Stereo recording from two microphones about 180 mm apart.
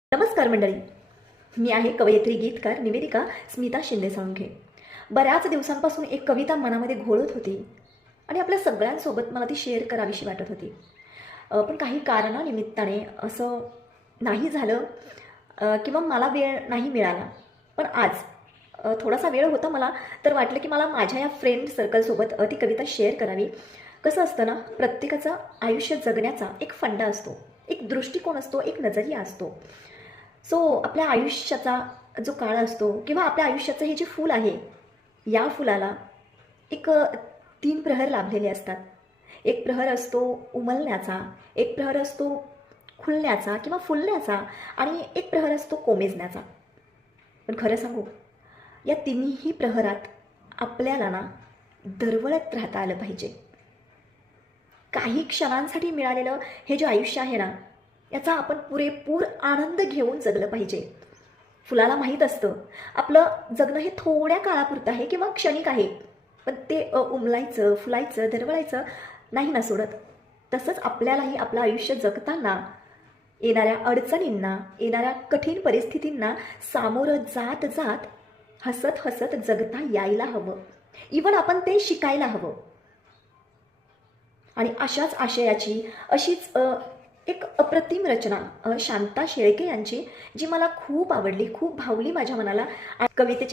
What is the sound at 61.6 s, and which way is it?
A woman's voice, 20° right (ahead or behind).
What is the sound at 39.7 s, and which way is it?
A woman's voice, 20° right (ahead or behind).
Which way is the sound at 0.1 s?
20° right (ahead or behind).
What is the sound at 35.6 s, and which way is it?
A woman's voice, 15° right (ahead or behind).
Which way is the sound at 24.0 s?
15° right (ahead or behind).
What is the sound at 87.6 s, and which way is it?
Speech, 20° right (ahead or behind).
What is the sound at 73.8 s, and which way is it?
A woman's voice, 5° right (ahead or behind).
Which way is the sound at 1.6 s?
15° right (ahead or behind).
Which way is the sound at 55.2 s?
20° right (ahead or behind).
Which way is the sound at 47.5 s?
20° right (ahead or behind).